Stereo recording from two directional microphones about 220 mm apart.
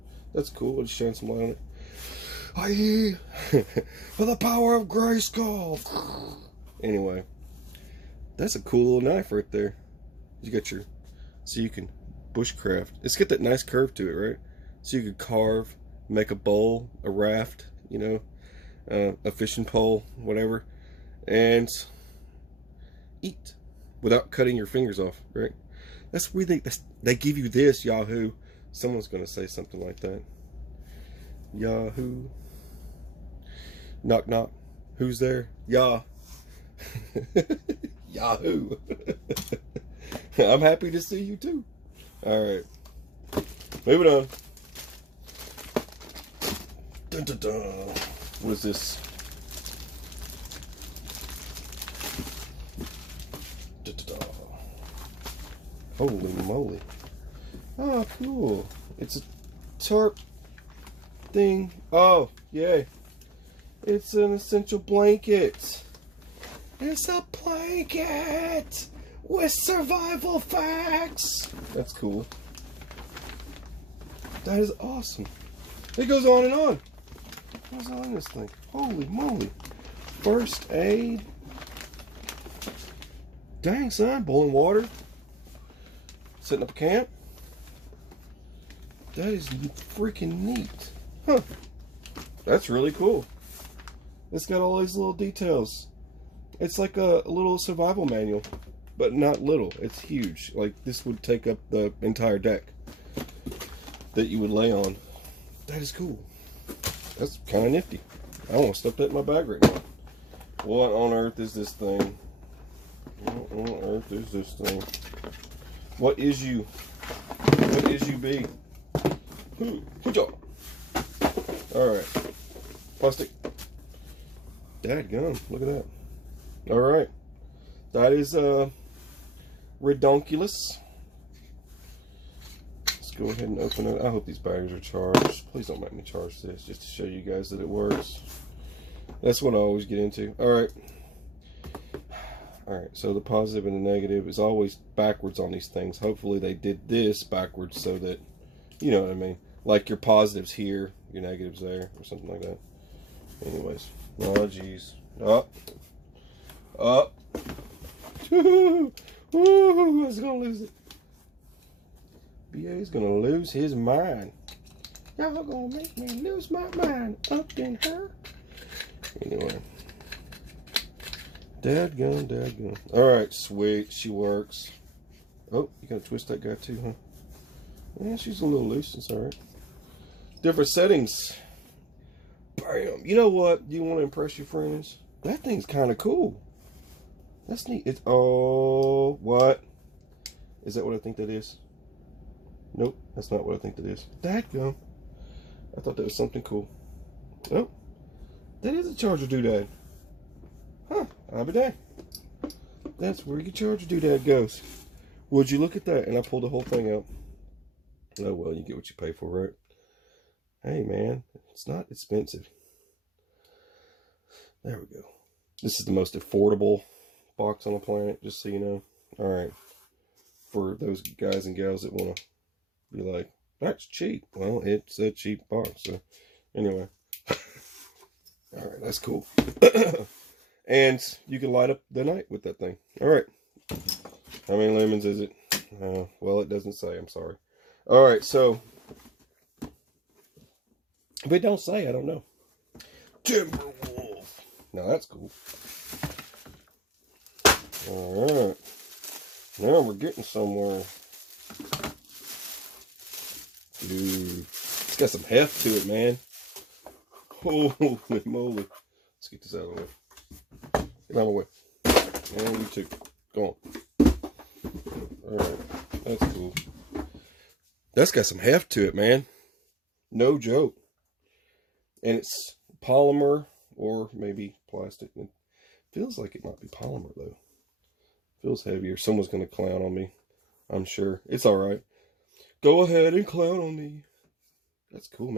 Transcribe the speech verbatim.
That's cool. Just shine some light on it. Aye, for the power of Grayskull. Anyway, that's a cool little knife right there. You got your, so you can bushcraft. It's got that nice curve to it, right? So you could carve, make a bowl, a raft, you know, uh, a fishing pole, whatever, and eat without cutting your fingers off, right? That's where they that's, they give you this, Yahoo. Someone's gonna say something like that. Yahoo. Knock knock. Who's there? Yah. Yahoo. I'm happy to see you too. Alright. Moving on. Dun, dun, dun. What is this? Dun, dun, dun. Holy moly. Oh, cool. It's a tarp thing. Oh, yay. It's an essential blanket. It's a blanket with survival facts. That's cool. That is awesome. It goes on and on. What's on this thing? Holy moly. First aid. Dang, son. Boiling water. Setting up a camp. That is freaking neat. Huh. That's really cool. It's got all these little details. It's like a, a little survival manual, but not little. It's huge. Like this would take up the entire deck that you would lay on. That is cool. That's kind of nifty. I want to stuff that in my bag right now. What on earth is this thing? What on earth is this thing? What is you? What is you be? Good job. Alright. Plastic. Dadgum. Look at that. Alright. That is uh redonkulous. Let's go ahead and open it. I hope these batteries are charged. Please don't make me charge this, just to show you guys that it works. That's what I always get into. Alright. Alright, so the positive and the negative is always backwards on these things. Hopefully they did this backwards so that, you know what I mean. Like your positives here, your negatives there, or something like that. Anyways. Oh, jeez. Up. Up. Woohoo! Woohoo! I was going to lose it. B A's going to lose his mind. Y'all going to make me lose my mind. Up in her. Anyway. Dadgum, dadgum. Alright, sweet. She works. Oh, you got to twist that guy too, huh? Yeah, she's a little loose. It's alright. Different settings. Bam. You know what you want to impress your friends? That thing's kind of cool. That's neat. It's, oh, what? Is that what I think that is? Nope, that's not what I think that is. Dadgum. I thought that was something cool. Oh, that is a charger doodad. Huh, I'll be dang. That's where your charger doodad goes. Would you look at that? And I pulled the whole thing out. Oh, well, you get what you pay for, right? Hey, man, it's not expensive. There we go. This is the most affordable box on the planet, just so you know. Alright. For those guys and gals that want to be like, that's cheap. Well, it's a cheap box. So, anyway. Alright, that's cool. And you can light up the night with that thing. Alright. How many lemons is it? Uh, well, it doesn't say. I'm sorry. Alright, so. If it don't say, I don't know. Timberwolf. Now that's cool. Alright. Now we're getting somewhere. Dude. It's got some heft to it, man. Holy moly. Let's get this out of the way. Get out of the way. And you too. Go on. Alright. That's cool. That's got some heft to it, man. No joke. And it's polymer or maybe plastic. It feels like it might be polymer though. Feels heavier. Someone's going to clown on me. I'm sure. It's alright. Go ahead and clown on me. That's cool, man.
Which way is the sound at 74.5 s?
40° right (ahead or behind).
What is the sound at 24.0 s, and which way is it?
Speech, 45° right (ahead or behind).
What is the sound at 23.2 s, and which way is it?
Speech, 45° right (ahead or behind).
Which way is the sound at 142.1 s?
40° right (ahead or behind).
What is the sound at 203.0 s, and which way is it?
Speech, 35° right (ahead or behind).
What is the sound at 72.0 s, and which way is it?
Speech, 45° right (ahead or behind).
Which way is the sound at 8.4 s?
45° right (ahead or behind).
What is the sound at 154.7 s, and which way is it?
Speech, 25° right (ahead or behind).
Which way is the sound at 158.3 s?
40° right (ahead or behind).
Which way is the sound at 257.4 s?
45° right (ahead or behind).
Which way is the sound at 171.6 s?
45° right (ahead or behind).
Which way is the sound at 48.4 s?
40° right (ahead or behind).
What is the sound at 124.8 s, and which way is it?
Speech, 45° right (ahead or behind).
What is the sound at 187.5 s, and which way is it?
Speech, 40° right (ahead or behind).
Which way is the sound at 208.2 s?
45° right (ahead or behind).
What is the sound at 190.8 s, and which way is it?
Speech, 35° right (ahead or behind).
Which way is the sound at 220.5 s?
45° right (ahead or behind).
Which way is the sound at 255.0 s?
45° right (ahead or behind).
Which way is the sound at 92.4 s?
45° right (ahead or behind).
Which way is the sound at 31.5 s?
50° right (ahead or behind).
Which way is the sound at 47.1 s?
45° right (ahead or behind).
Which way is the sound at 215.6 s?
40° right (ahead or behind).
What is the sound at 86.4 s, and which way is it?
Speech, 50° right (ahead or behind).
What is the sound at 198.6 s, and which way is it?
Speech, 40° right (ahead or behind).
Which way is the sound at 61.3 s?
40° right (ahead or behind).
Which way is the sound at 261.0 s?
45° right (ahead or behind).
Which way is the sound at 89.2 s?
50° right (ahead or behind).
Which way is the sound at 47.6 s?
45° right (ahead or behind).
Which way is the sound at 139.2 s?
40° right (ahead or behind).